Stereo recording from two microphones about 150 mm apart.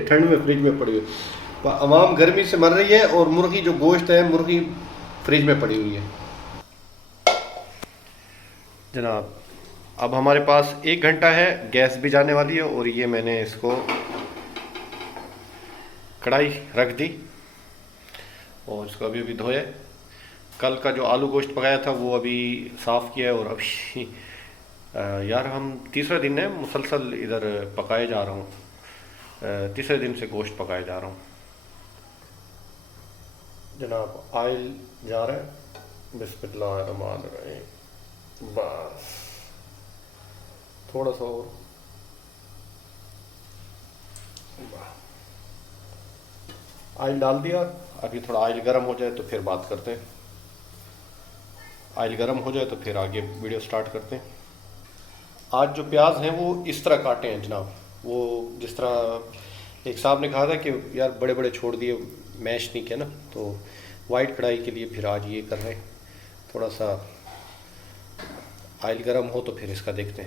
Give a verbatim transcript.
ठंड में फ्रिज में पड़ी हुई, आवाम गर्मी से मर रही है और मुर्गी जो गोश्त है मुर्गी फ्रिज में पड़ी हुई है। जनाब अब हमारे पास एक घंटा है, गैस भी जाने वाली है और ये मैंने इसको कढ़ाई रख दी और इसको अभी अभी धोया। कल का जो आलू गोश्त पकाया था वो अभी साफ़ किया है और अभी यार हम तीसरा दिन है मुसलसल इधर पकाए जा रहा हूँ, तीसरे दिन से गोश्त पकाए जा रहा हूँ। जनाब ऑयल जा रहा है, बिस्मिल्लाहिर्रहमानिर्रहीम, बस थोड़ा सा और, ऑयल डाल दिया। अभी थोड़ा ऑयल गर्म हो जाए तो फिर बात करते हैं, ऑयल गर्म हो जाए तो फिर आगे वीडियो स्टार्ट करते हैं। आज जो प्याज हैं वो इस तरह काटे हैं जनाब, वो जिस तरह एक साहब ने कहा था कि यार बड़े बड़े छोड़ दिए, मैश नहीं किया ना, तो वाइट कढ़ाई के लिए फिर आज ये कर रहे हैं। थोड़ा सा ऑयल गर्म हो तो फिर इसका देखते हैं।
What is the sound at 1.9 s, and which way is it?
A man's voice, 30° right (ahead or behind).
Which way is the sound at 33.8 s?
15° left (ahead or behind).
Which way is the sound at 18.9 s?
5° left (ahead or behind).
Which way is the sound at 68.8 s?
5° left (ahead or behind).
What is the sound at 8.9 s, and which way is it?
A man's voice, 15° left (ahead or behind).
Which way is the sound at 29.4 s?
10° left (ahead or behind).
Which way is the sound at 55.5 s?
5° left (ahead or behind).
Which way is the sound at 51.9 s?
5° left (ahead or behind).